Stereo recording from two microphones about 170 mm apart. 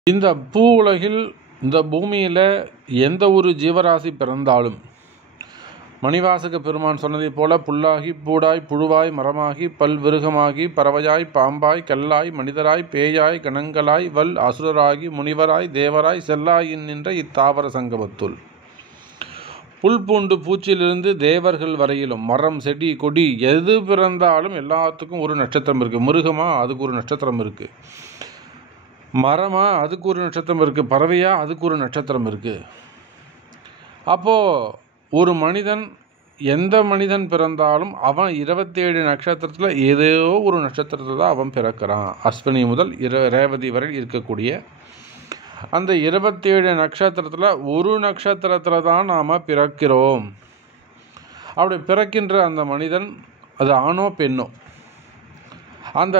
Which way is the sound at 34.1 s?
30° right (ahead or behind).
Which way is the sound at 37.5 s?
35° right (ahead or behind).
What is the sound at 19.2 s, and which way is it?
A man's voice, 35° right (ahead or behind).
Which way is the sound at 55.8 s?
25° right (ahead or behind).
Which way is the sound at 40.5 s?
30° right (ahead or behind).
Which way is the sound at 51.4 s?
25° right (ahead or behind).